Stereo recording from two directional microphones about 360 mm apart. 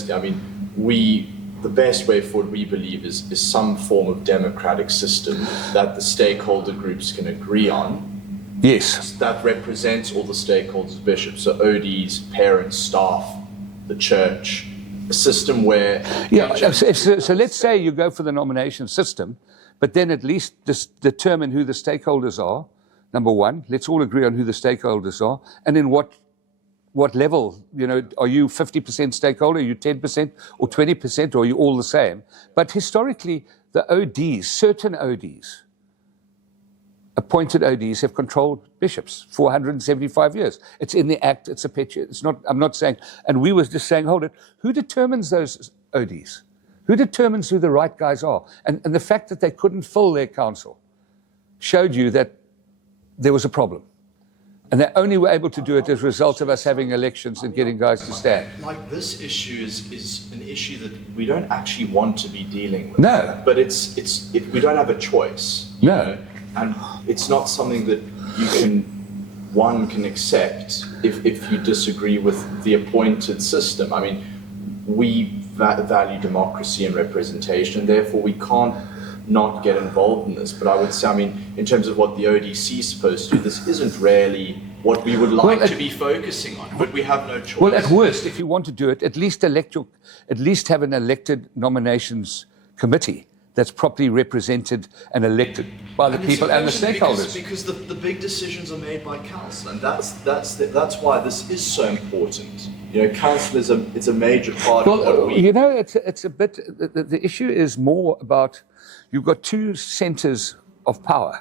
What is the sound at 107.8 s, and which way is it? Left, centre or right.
Speech, centre.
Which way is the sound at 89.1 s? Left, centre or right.
Centre.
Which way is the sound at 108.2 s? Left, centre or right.
Centre.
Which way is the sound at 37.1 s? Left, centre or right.
Centre.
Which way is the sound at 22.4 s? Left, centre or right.
Centre.